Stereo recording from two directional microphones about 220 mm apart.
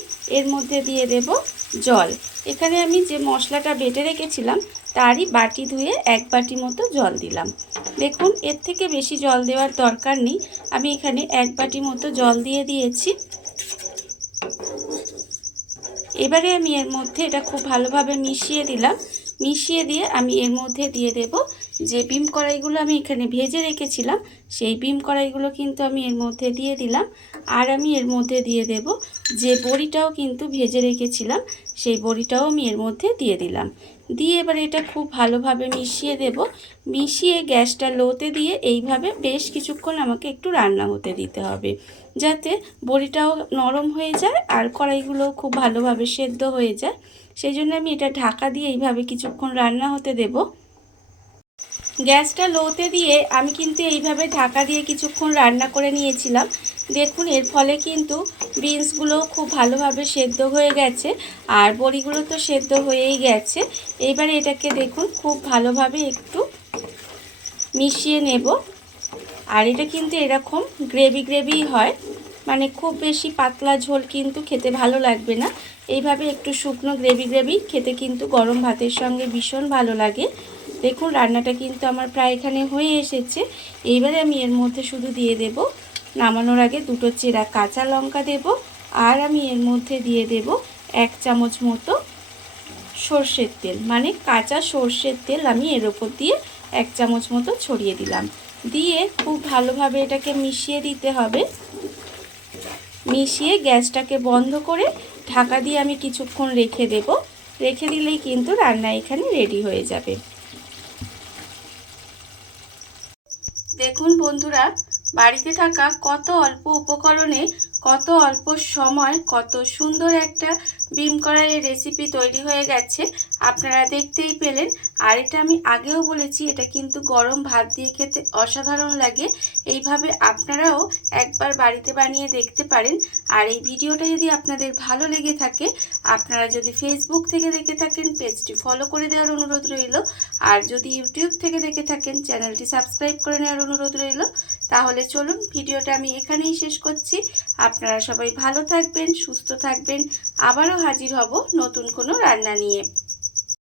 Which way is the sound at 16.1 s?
5° right (ahead or behind).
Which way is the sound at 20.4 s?
25° left (ahead or behind).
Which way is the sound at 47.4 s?
5° right (ahead or behind).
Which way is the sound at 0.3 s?
10° right (ahead or behind).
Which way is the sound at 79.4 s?
Centre (ahead or behind).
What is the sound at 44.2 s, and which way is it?
Speech, 5° right (ahead or behind).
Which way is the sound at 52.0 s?
5° right (ahead or behind).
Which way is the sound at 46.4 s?
25° left (ahead or behind).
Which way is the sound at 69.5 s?
Centre (ahead or behind).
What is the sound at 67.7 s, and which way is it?
Speech, centre (ahead or behind).